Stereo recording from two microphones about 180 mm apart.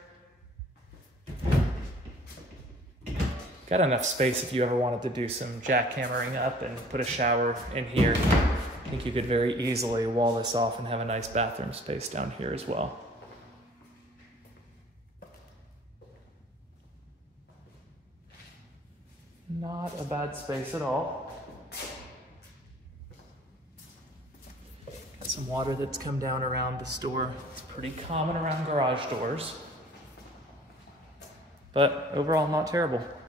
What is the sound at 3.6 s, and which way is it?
Speech, 40° right (ahead or behind).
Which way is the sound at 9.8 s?
25° right (ahead or behind).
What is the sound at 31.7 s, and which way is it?
A man's voice, 25° right (ahead or behind).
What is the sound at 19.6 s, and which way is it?
Speech, 15° right (ahead or behind).